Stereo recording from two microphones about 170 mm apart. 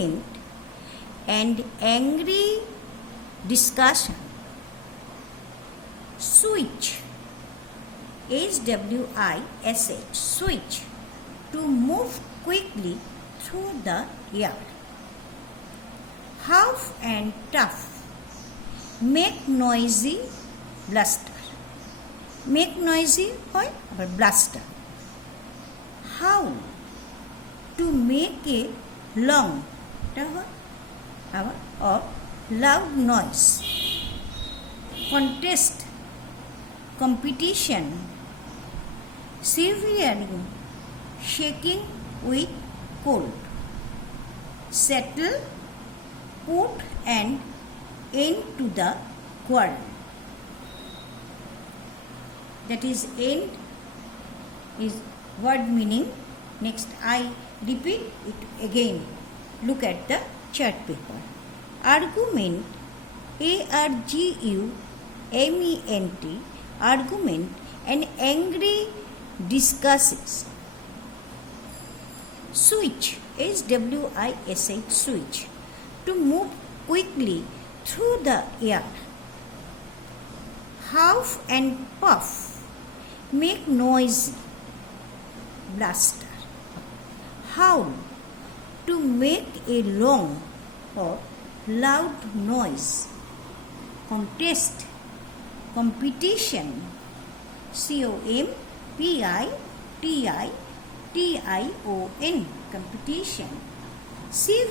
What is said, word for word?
and angry discussion. Switch, S W I S H, switch, to move quickly through the yard. Huff and tough, make noisy bluster. Make noisy hoy abar bluster. Howl, to make a long or loud noise. Contest, competition. Shivering, shaking with cold. Settle, put an end to the quarrel. That is, end is word meaning. Next, I repeat it again. Look at the chart paper. Argument, A R G U M E N T, argument, an angry discusses. Switch, S W I S H, switch, to move quickly through the air. Huff and puff, make noisy bluster. Howl, to make a long or loud noise. Contest, competition. C O M P I T I T I O N, competition. Sieve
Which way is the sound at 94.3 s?
50° left (ahead or behind).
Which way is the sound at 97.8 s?
60° left (ahead or behind).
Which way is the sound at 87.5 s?
70° left (ahead or behind).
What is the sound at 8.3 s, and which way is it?
A woman's voice, 70° left (ahead or behind).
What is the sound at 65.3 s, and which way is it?
A woman's voice, 55° left (ahead or behind).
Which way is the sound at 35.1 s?
70° left (ahead or behind).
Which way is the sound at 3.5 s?
80° left.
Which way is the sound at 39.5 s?
65° left (ahead or behind).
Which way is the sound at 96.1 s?
60° left (ahead or behind).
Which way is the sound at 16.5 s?
70° left (ahead or behind).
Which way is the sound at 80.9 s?
60° left (ahead or behind).